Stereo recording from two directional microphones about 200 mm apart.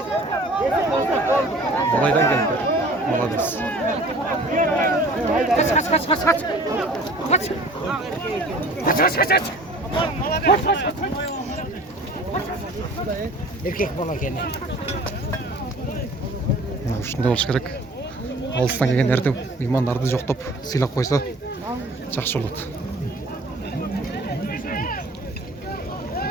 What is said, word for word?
Olaydan geldi. Maladayız. Kaç kaç kaç kaç kaç. Kaç. Kaç kaç kaç kaç. Kaç kaç kaç. Erkek bala gene. Ушундай болуш керек. Алыстан келгендерди, меймандарды жоктоп, сыйлап койсо жакшы болот.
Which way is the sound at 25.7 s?
50° left (ahead or behind).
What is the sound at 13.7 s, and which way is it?
Speech, 45° left (ahead or behind).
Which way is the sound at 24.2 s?
45° left (ahead or behind).